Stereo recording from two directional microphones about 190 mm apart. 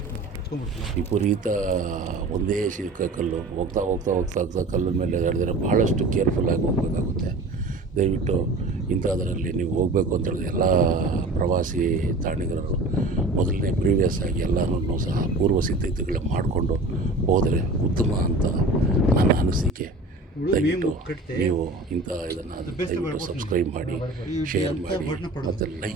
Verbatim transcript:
ವಿಪರೀತ ಒಂದೇ ಶಿಲ್ಕ ಕಲ್ಲು ಹೋಗ್ತಾ ಹೋಗ್ತಾ ಹೋಗ್ತಾ ಹೋಗ್ತಾ ಕಲ್ಲಿನ ಮೇಲೆ ಎಳೆದ್ರೆ ಭಾಳಷ್ಟು ಕೇರ್ಫುಲ್ಲಾಗಿ ಹೋಗಬೇಕಾಗುತ್ತೆ. ದಯವಿಟ್ಟು ಇಂಥದ್ರಲ್ಲಿ ನೀವು ಹೋಗಬೇಕು ಅಂತ ಹೇಳಿದ್ರೆ ಎಲ್ಲ ಪ್ರವಾಸಿ ತಾಣಿಗರರು ಮೊದಲನೇ ಪ್ರೀವಿಯಸ್ ಆಗಿ ಎಲ್ಲನೂ ಸಹ ಪೂರ್ವ ಸಿದ್ಧತೆಗಳ ಮಾಡಿಕೊಂಡು ಹೋದರೆ ಉತ್ತಮ ಅಂತ ನನ್ನ ಅನಿಸಿಕೆ. ದಯವಿಟ್ಟು ನೀವು ಇಂಥ ಇದನ್ನು ದಯವಿಟ್ಟು ಸಬ್ಸ್ಕ್ರೈಬ್ ಮಾಡಿ, ಶೇರ್ ಮಾಡಿ ಮತ್ತು ಲೈಕ್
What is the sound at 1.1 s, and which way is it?
A man's voice, 45° right (ahead or behind).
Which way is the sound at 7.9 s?
40° right (ahead or behind).